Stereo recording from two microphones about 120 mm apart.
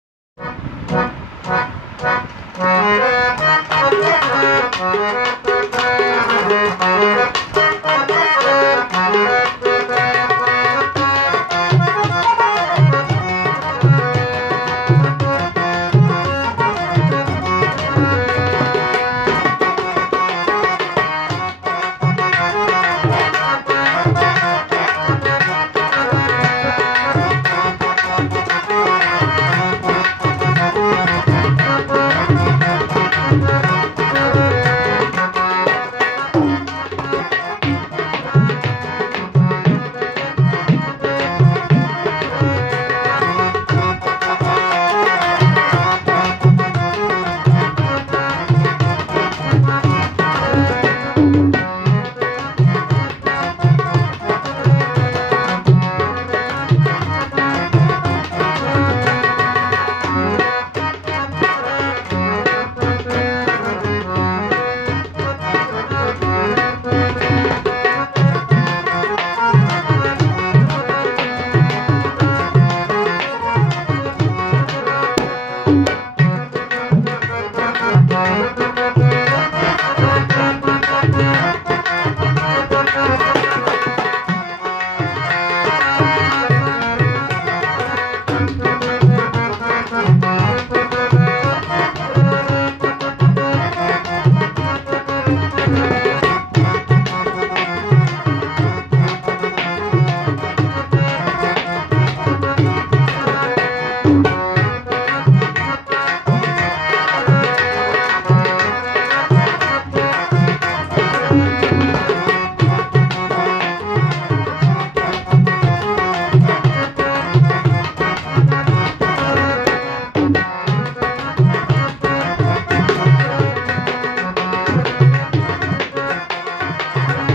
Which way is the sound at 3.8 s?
25° left (ahead or behind).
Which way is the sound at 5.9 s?
35° left (ahead or behind).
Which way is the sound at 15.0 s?
45° left (ahead or behind).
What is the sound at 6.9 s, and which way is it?
Music, 35° left (ahead or behind).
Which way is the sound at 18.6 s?
35° left (ahead or behind).